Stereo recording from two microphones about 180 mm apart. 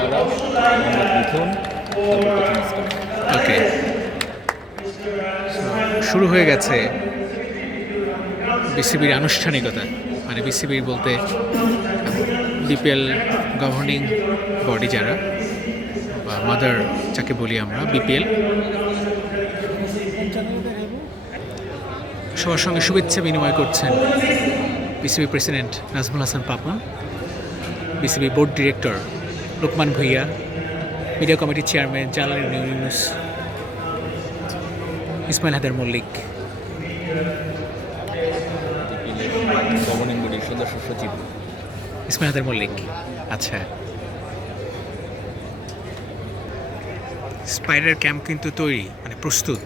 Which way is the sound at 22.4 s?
Centre (ahead or behind).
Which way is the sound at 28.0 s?
10° right (ahead or behind).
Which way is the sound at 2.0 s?
Centre (ahead or behind).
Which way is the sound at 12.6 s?
Centre (ahead or behind).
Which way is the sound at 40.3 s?
40° left (ahead or behind).